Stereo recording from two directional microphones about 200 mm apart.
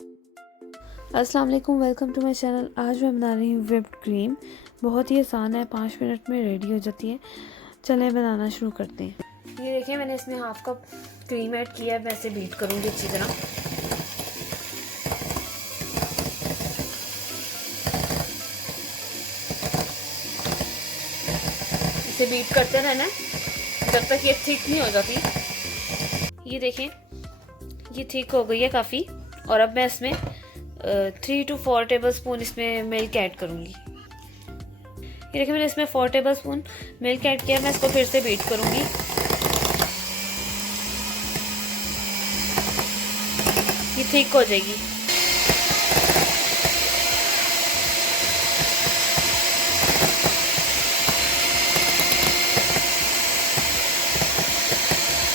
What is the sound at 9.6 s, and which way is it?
Speech, 15° left (ahead or behind).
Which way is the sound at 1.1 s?
25° left (ahead or behind).